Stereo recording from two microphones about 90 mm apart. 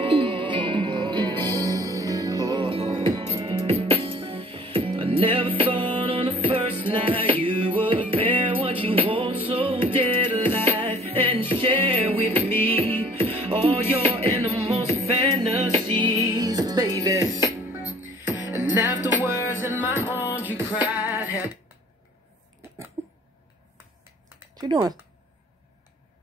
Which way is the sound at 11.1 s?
85° right.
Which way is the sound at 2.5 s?
65° right (ahead or behind).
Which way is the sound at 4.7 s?
90° right.